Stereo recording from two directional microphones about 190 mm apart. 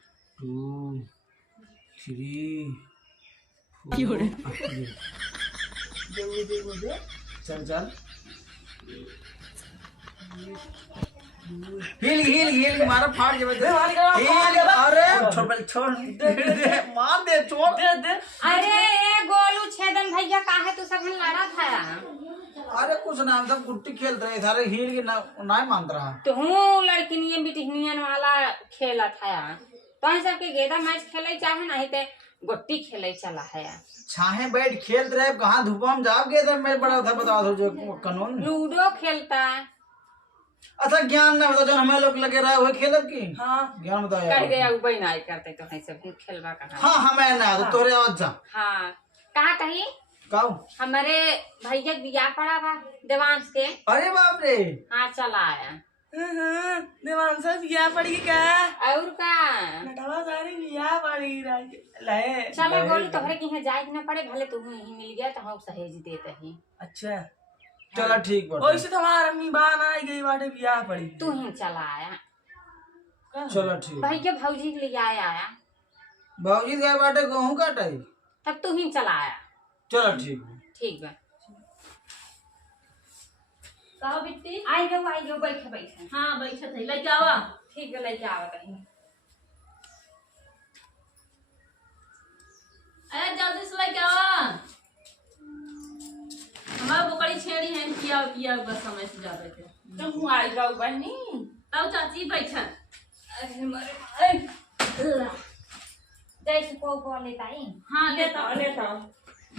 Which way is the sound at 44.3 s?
10° left (ahead or behind).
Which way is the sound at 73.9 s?
10° left (ahead or behind).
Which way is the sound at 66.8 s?
5° right (ahead or behind).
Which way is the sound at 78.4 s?
10° left (ahead or behind).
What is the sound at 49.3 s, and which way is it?
A child's voice, 10° left (ahead or behind).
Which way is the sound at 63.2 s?
15° left (ahead or behind).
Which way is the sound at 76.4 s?
20° right (ahead or behind).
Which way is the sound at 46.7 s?
25° right (ahead or behind).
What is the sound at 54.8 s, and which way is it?
A woman's voice, 10° left (ahead or behind).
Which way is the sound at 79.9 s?
20° right (ahead or behind).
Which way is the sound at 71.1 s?
10° left (ahead or behind).